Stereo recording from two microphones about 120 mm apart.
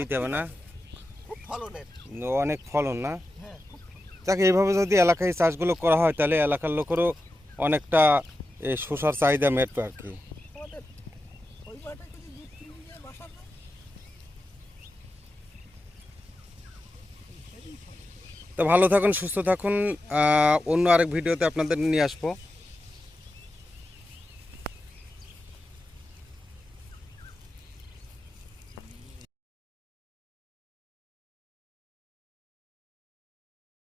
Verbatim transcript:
দিতে হবে না, খুব ফলনের, অনেক ফলন না। হ্যাঁ, যাকে এইভাবে যদি এলাকায় চাষগুলো করা হয় তাহলে এলাকার লোকেরও অনেকটা এই শসার চাহিদা মেটবে আর কি। তো ভালো থাকুন, সুস্থ থাকুন, অন্য আরেক ভিডিওতে আপনাদের নিয়ে আসবো।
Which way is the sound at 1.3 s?
10° right (ahead or behind).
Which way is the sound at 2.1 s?
20° right (ahead or behind).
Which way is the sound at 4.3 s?
25° right (ahead or behind).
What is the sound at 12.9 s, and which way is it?
Vehicle, 20° left (ahead or behind).